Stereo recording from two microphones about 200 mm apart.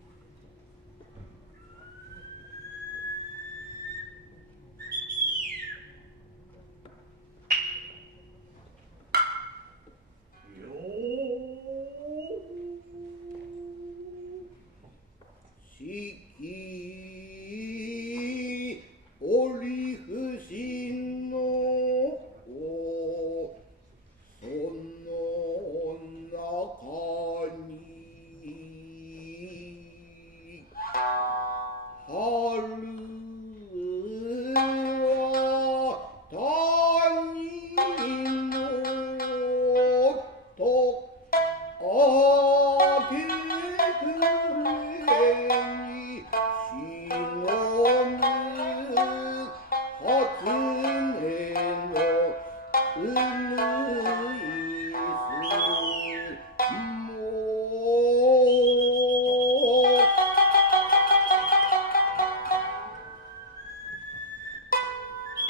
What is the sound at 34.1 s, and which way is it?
Singing, 45° left (ahead or behind).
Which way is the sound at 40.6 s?
45° left (ahead or behind).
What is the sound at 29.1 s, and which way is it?
Mantra, 45° left (ahead or behind).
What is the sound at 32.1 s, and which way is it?
Music, 45° left (ahead or behind).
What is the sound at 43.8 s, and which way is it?
Music, 45° left (ahead or behind).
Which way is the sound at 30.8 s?
45° left (ahead or behind).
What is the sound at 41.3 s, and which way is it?
Music, 45° left (ahead or behind).